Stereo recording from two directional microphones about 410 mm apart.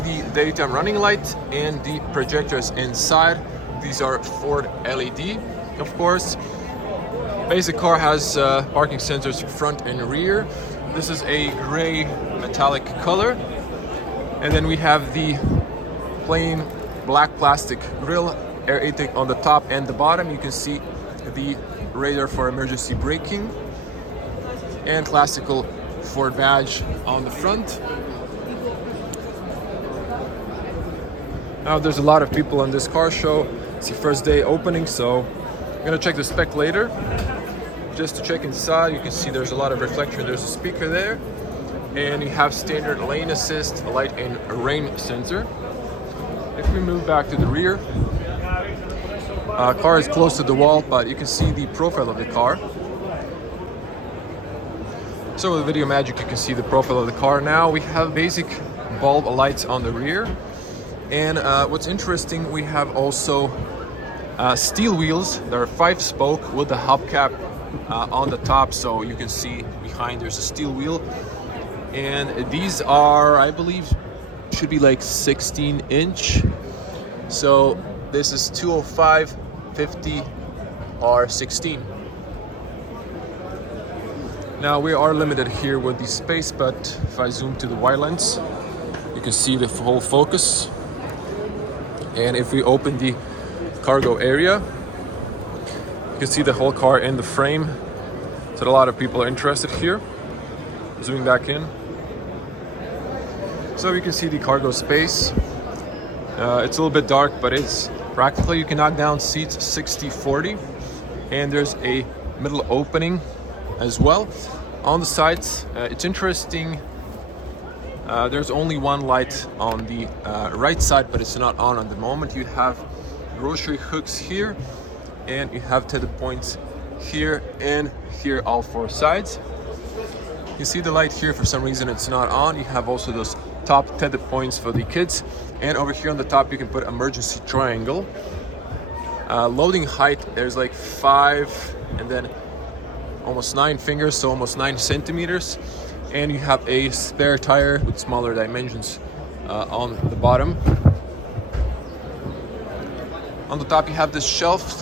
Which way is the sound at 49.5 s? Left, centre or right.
Centre.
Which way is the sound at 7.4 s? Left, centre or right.
Centre.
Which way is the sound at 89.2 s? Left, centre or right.
Centre.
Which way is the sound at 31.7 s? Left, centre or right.
Centre.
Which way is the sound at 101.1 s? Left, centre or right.
Centre.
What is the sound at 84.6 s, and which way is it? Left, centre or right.
Speech, centre.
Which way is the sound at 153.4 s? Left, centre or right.
Centre.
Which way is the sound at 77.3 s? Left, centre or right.
Centre.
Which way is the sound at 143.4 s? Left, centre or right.
Centre.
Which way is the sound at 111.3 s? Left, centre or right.
Centre.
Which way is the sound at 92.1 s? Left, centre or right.
Centre.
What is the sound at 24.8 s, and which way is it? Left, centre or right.
Speech, centre.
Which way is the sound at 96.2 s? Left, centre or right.
Centre.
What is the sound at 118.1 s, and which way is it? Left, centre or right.
Speech, centre.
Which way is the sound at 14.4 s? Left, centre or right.
Centre.